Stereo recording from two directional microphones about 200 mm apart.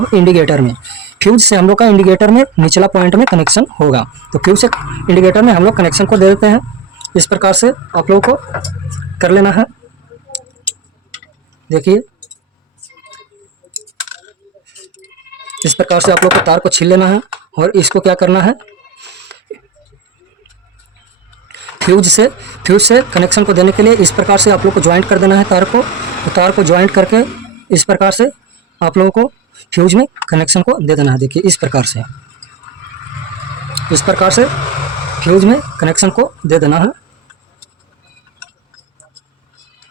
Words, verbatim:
Indicator में, fuse से हम लोग का इंडिकेटर में निचला पॉइंट में कनेक्शन होगा। तो फ्यूज से इंडिकेटर में हम लोग कनेक्शन को दे देते हैं। इस प्रकार से आप लोग को कर लेना है। देखिए इस प्रकार से आप लोग को तार को छील लेना है और इसको क्या करना है, फ्यूज से फ्यूज से कनेक्शन को देने के लिए इस प्रकार से आप लोग को ज्वाइंट कर देना है तार को। तो तार को ज्वाइंट करके इस प्रकार से आप लोगों को फ्यूज में कनेक्शन को दे देना है। देखिए इस प्रकार से इस प्रकार से फ्यूज में कनेक्शन को दे देना है।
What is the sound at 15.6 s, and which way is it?
Speech, 55° right (ahead or behind).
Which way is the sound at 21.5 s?
60° right (ahead or behind).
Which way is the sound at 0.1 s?
55° right (ahead or behind).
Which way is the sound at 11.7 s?
60° right (ahead or behind).